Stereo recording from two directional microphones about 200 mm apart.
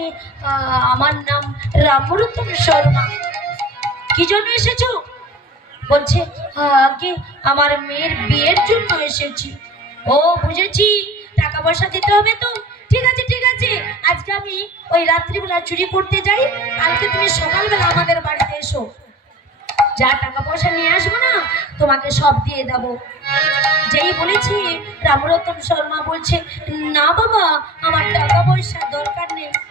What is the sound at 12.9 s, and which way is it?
A woman's voice, 55° left (ahead or behind).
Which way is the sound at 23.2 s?
50° left (ahead or behind).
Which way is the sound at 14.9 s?
50° left (ahead or behind).